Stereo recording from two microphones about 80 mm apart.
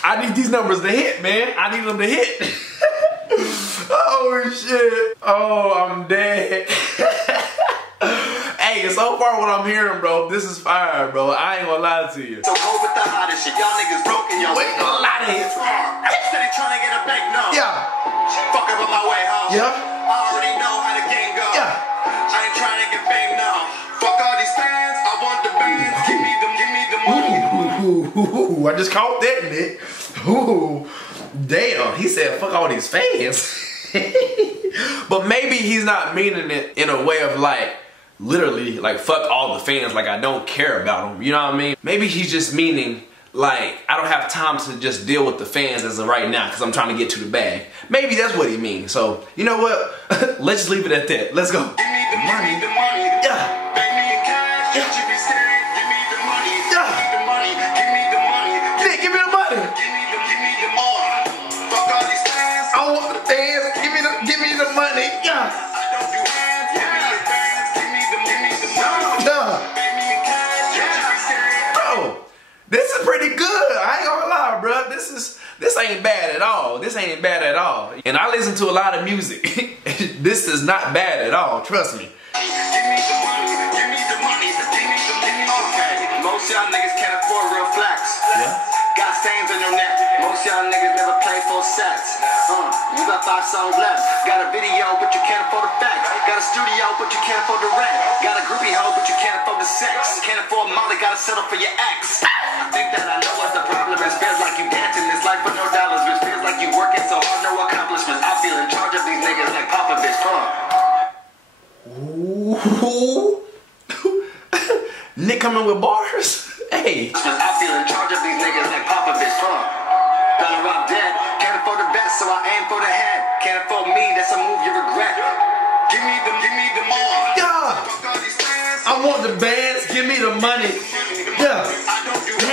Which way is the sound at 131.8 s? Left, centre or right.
Centre.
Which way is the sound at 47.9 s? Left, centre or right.
Centre.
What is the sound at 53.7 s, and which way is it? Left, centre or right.
Music, centre.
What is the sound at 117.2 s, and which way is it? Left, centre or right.
Music, centre.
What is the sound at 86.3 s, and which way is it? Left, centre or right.
Speech, centre.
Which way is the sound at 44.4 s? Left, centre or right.
Centre.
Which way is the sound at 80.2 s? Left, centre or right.
Centre.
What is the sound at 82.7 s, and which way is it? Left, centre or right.
Music, centre.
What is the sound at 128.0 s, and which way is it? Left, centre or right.
Music, centre.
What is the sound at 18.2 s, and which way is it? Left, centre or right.
Speech, centre.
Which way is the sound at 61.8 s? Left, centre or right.
Centre.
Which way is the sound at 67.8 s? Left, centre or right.
Centre.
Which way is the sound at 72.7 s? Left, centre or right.
Centre.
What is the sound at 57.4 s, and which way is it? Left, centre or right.
Music, centre.